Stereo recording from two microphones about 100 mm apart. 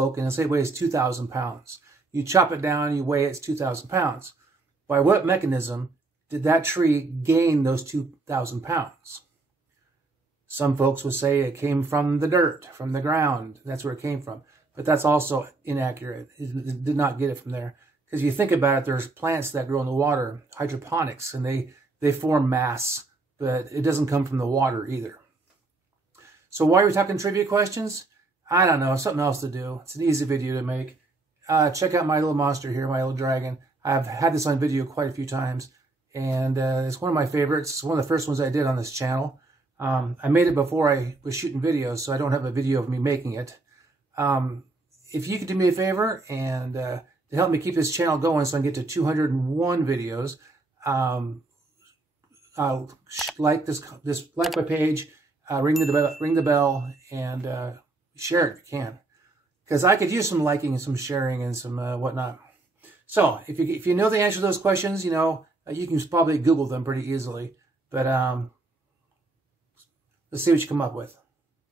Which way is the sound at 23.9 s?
30° right (ahead or behind).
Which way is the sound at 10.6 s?
20° right (ahead or behind).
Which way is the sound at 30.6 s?
15° right (ahead or behind).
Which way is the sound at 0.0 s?
25° right (ahead or behind).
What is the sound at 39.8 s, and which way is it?
Speech, 20° right (ahead or behind).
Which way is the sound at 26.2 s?
25° right (ahead or behind).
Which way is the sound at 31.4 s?
35° right (ahead or behind).